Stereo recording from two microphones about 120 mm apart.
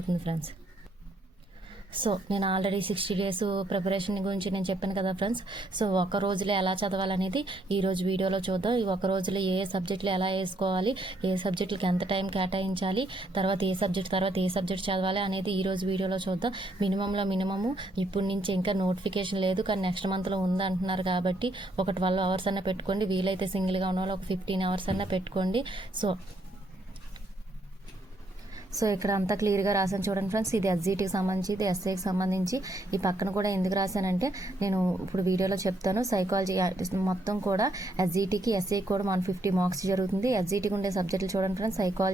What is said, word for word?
Friends. So నేను already sixty days preparation గురించి నేను చెప్పాను కదా ఫ్రెండ్స్. సో ఒక రోజులో ఎలా చదవాలనేది ఈరోజు వీడియోలో చూద్దాం. ఈ ఒక రోజులో ఏ ఏ సబ్జెక్టులు ఎలా వేసుకోవాలి, ఏ సబ్జెక్టులకి ఎంత టైం కేటాయించాలి, తర్వాత ఏ సబ్జెక్ట్ తర్వాత ఏ సబ్జెక్ట్ చదవాలి అనేది ఈరోజు వీడియోలో చూద్దాం. మినిమంలో మినిమము ఇప్పుడు నుంచి ఇంకా నోటిఫికేషన్ లేదు కానీ నెక్స్ట్ మంత్లో ఉందంటున్నారు కాబట్టి ఒక ట్వెల్వ్ అవర్స్ అన్న పెట్టుకోండి. వీలైతే సింగిల్గా ఉన్న వాళ్ళు ఒక ఫిఫ్టీన్ అవర్స్ అన్న పెట్టుకోండి. సో సో ఇక్కడ అంతా క్లియర్గా రాసాను చూడండి ఫ్రెండ్స్. ఇది ఎస్జీటీకి సంబంధించి, ఇది ఎస్ఐకి సంబంధించి. ఈ పక్కన కూడా ఎందుకు రాశానంటే నేను ఇప్పుడు వీడియోలో చెప్తాను. సైకాలజీ మొత్తం కూడా ఎస్జీటీకి ఎస్ఐకి కూడా వన్ ఫిఫ్టీ మార్క్స్ జరుగుతుంది. ఎస్జీటీకి ఉండే సబ్జెక్టులు చూడండి ఫ్రెండ్స్. సైకాలజీ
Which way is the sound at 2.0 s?
45° right (ahead or behind).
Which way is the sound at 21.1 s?
40° right (ahead or behind).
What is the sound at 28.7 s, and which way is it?
A woman's voice, 30° right (ahead or behind).